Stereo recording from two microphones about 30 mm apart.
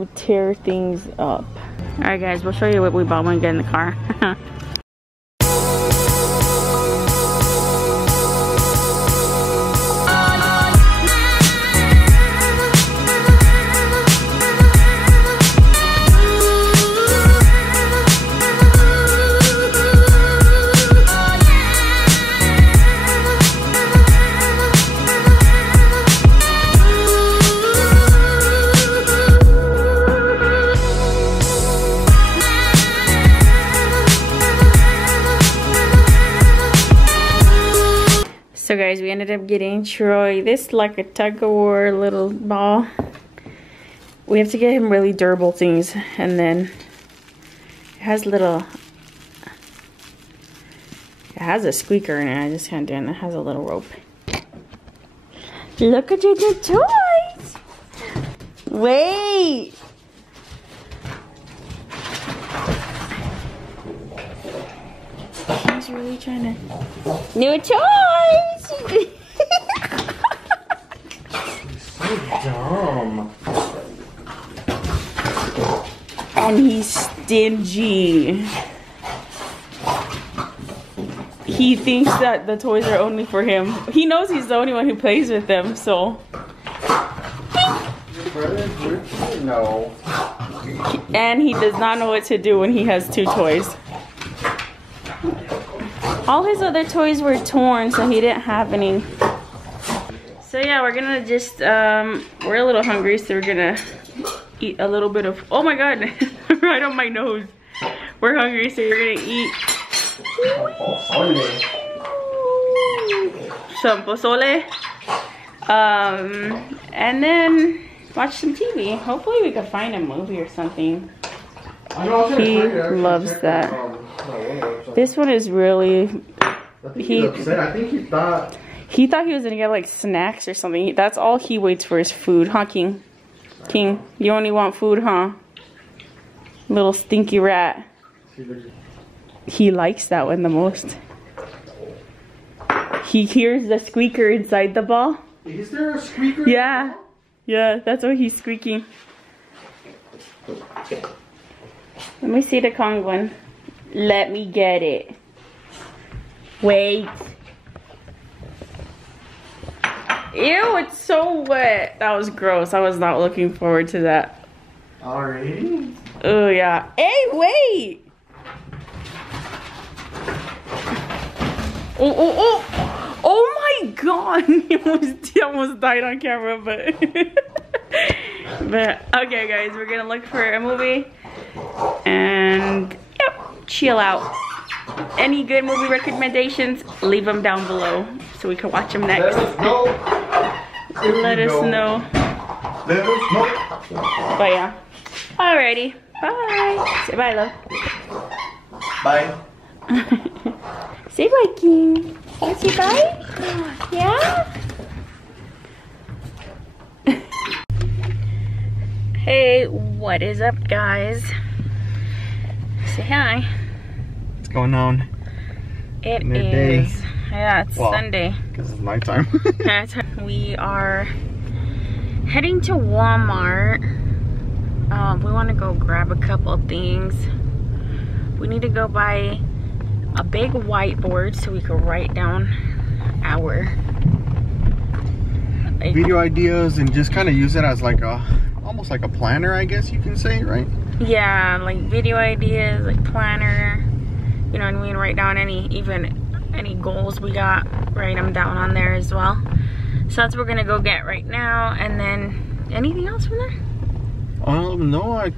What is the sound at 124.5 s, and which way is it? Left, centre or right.
Speech, right.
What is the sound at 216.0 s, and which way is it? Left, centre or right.
Speech, centre.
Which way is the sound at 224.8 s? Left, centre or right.
Centre.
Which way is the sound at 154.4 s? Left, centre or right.
Right.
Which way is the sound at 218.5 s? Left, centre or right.
Left.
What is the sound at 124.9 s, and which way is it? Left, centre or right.
A woman's voice, right.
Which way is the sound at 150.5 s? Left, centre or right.
Centre.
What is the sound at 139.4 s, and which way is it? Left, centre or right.
A woman's voice, right.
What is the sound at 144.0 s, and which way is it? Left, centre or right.
A woman's voice, right.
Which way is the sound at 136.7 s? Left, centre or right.
Right.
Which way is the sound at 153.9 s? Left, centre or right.
Right.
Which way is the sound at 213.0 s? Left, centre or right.
Centre.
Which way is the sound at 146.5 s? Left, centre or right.
Right.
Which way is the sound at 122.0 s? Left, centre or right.
Right.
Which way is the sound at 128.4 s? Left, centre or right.
Right.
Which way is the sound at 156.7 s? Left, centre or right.
Right.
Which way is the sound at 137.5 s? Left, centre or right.
Right.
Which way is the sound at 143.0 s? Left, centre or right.
Right.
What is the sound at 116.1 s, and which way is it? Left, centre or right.
Speech, centre.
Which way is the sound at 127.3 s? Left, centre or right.
Centre.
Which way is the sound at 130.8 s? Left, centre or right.
Right.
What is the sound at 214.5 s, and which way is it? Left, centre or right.
Speech, left.